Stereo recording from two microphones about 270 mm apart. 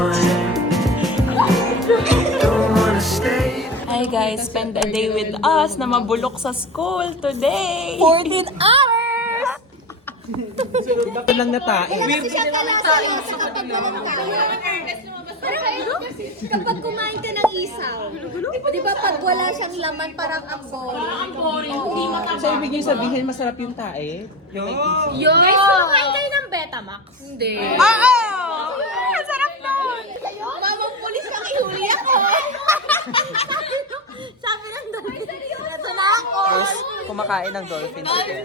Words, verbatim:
Hi guys, spend a day with us na mabulok sa school today. fourteen hours! Ito lang natain. Kapag kumain ka ng isaw, di ba pag wala siyang laman parang ang boring? Ang boring, hindi mataba. So ibig niyo sabihin masarap yung tae? Yo! Yo! Guys, kumain kayo ng Betamax? Hindi. Oo! Masarap nun! Mamang pulis ang ihuli ako! Sabi ng dolphin. Ito na ako! Kumakain ng dolphin.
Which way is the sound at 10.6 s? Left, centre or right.
Right.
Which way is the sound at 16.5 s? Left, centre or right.
Right.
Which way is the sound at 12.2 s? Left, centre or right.
Right.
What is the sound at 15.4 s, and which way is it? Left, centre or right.
Chatter, right.